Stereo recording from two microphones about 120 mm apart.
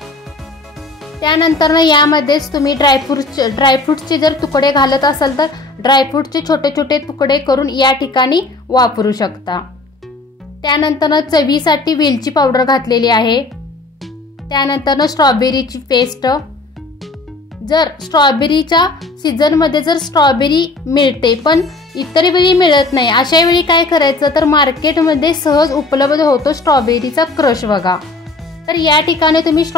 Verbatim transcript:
त्यानंतर यामध्येच तुम्ही ड्रायफ्रूटचे ड्रायफ्रूटचे जर तुकडे घालत असाल तर ड्रायफ्रूटचे छोटे छोटे तुकडे करून या ठिकाणी वापरू शकता। त्यानंतर चवीसाठी वेलची पावडर घातलेली आहे। त्यानंतर स्ट्रॉबेरीची पेस्ट, जर स्ट्रॉबेरीच्या सीझनमध्ये जर स्ट्रॉबेरी मिळते पण इतर वेळी मिळत नाही, अशा वेळी काय करायचं तर मार्केटमध्ये सहज उपलब्ध होतो स्ट्रॉबेरीचा क्रश बघा। तर या ठिकाणी तुम्ही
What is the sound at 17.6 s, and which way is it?
A woman's voice, 35° left (ahead or behind).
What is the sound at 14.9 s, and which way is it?
A woman's voice, 35° left (ahead or behind).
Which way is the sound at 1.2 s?
40° left (ahead or behind).